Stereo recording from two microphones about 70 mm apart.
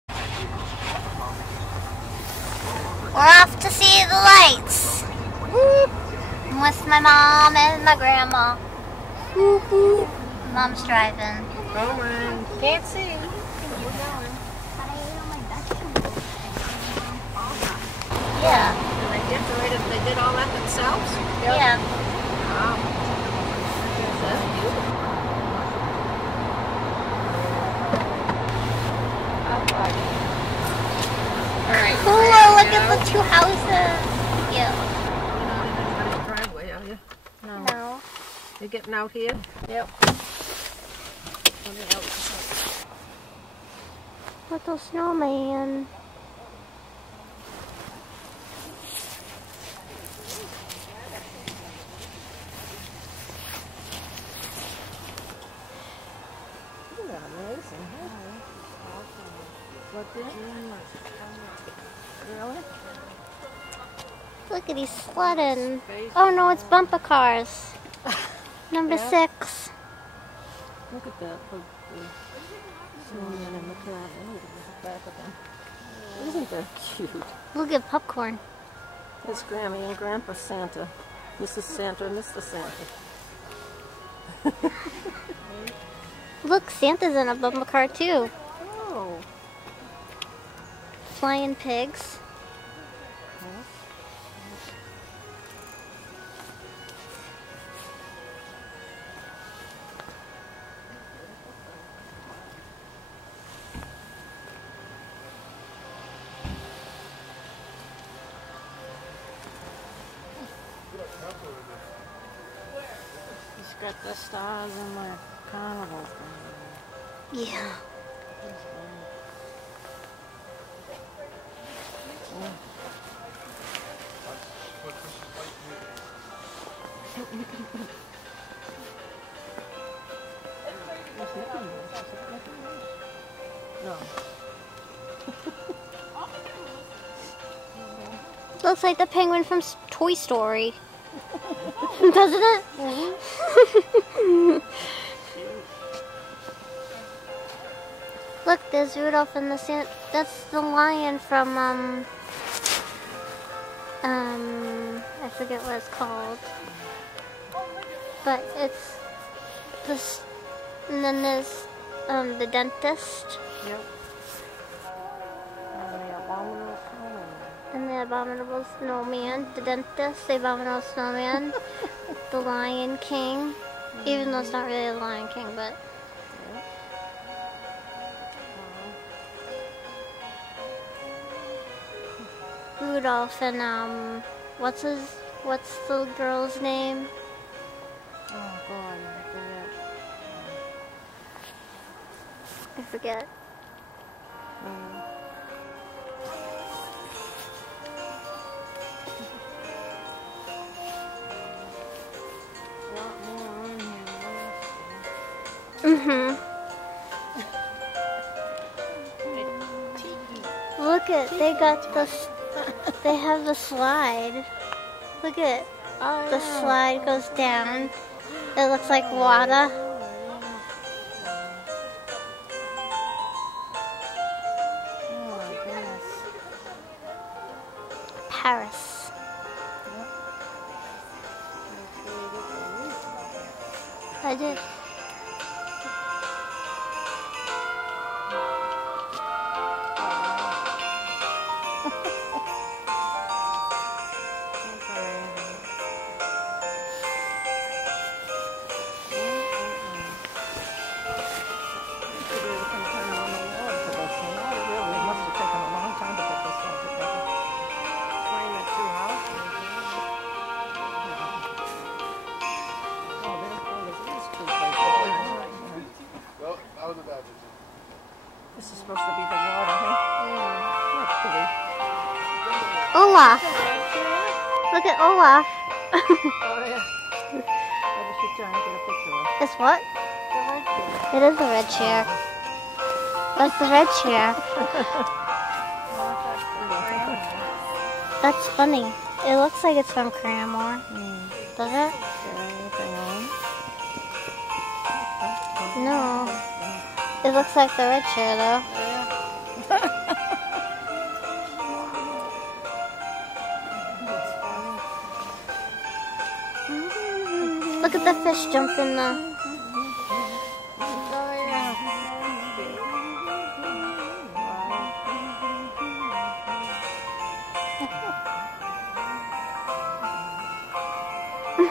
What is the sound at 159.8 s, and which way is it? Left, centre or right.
Speech, centre.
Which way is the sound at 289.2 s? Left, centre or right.
Left.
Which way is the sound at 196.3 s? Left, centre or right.
Right.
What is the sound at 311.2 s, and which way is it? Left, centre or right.
Music, left.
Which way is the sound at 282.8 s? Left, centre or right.
Right.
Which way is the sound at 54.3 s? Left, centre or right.
Left.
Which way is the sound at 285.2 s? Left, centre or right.
Right.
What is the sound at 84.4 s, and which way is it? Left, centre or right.
Speech, left.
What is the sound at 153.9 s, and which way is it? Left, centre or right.
Music, centre.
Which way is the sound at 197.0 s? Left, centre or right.
Right.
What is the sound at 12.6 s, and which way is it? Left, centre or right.
Speech, right.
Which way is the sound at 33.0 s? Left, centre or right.
Centre.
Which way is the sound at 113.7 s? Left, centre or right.
Left.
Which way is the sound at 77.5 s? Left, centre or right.
Centre.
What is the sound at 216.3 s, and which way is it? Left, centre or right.
A child's voice, centre.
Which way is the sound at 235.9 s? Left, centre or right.
Centre.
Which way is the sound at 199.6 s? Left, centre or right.
Right.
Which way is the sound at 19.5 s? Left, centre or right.
Centre.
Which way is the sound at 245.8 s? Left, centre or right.
Right.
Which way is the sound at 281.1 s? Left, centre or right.
Centre.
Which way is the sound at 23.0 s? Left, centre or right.
Centre.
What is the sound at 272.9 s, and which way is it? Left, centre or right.
Music, centre.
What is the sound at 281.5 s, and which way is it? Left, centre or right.
Speech, centre.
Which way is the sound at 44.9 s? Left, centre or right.
Centre.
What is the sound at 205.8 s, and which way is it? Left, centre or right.
Music, left.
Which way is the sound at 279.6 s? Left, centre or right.
Centre.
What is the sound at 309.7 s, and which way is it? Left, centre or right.
Music, right.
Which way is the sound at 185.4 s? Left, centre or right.
Centre.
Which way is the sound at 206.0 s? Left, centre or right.
Left.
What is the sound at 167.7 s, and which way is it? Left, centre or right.
A woman's voice, centre.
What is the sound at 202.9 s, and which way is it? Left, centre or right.
Music, centre.